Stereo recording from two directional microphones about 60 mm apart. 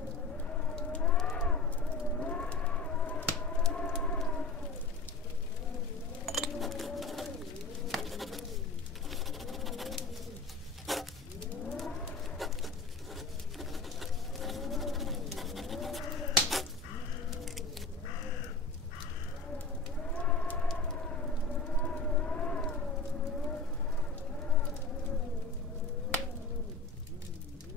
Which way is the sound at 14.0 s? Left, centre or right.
Centre.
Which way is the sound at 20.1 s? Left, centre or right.
Centre.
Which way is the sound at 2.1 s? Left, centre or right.
Centre.